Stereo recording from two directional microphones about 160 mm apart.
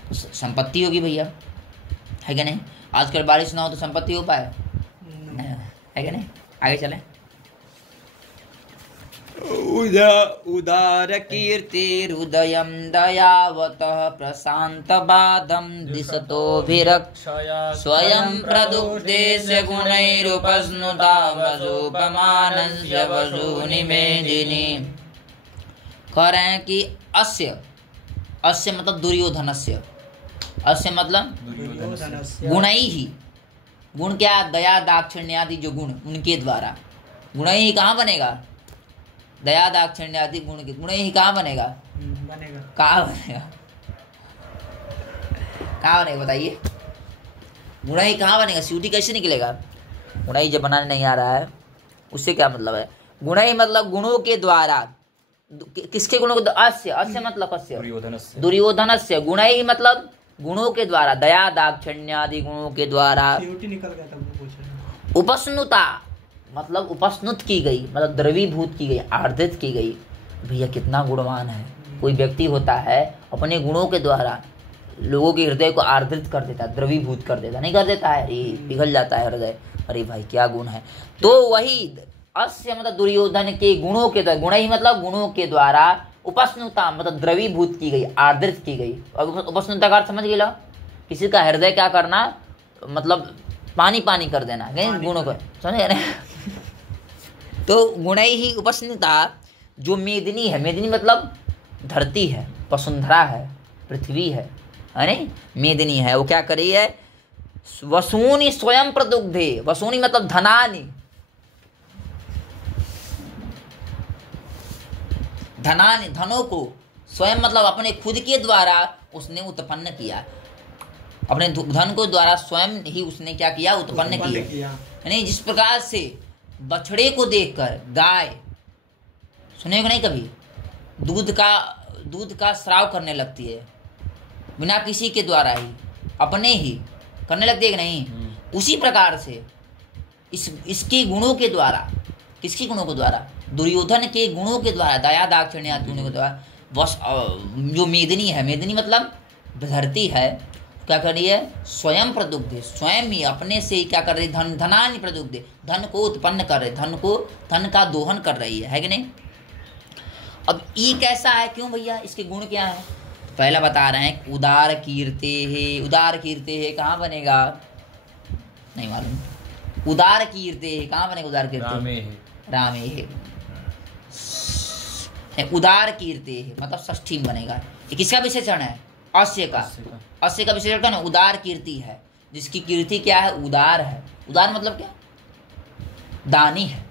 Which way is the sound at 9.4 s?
45° left (ahead or behind).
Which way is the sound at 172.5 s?
40° left (ahead or behind).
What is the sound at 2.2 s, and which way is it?
A man's voice, 45° left (ahead or behind).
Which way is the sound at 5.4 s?
50° left (ahead or behind).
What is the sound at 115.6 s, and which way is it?
A man's voice, 45° left (ahead or behind).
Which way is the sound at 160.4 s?
35° left (ahead or behind).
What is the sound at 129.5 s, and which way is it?
A man's voice, 40° left (ahead or behind).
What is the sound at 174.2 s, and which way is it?
A man's voice, 40° left (ahead or behind).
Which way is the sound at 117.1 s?
35° left (ahead or behind).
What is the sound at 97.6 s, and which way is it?
Speech, 35° left (ahead or behind).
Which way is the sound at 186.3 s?
35° left (ahead or behind).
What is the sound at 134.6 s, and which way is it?
A man's voice, 35° left (ahead or behind).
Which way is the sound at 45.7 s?
50° left (ahead or behind).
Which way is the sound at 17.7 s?
30° left (ahead or behind).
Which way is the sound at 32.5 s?
40° left (ahead or behind).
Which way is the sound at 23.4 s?
45° left (ahead or behind).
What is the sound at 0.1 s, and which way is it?
A man's voice, 35° left (ahead or behind).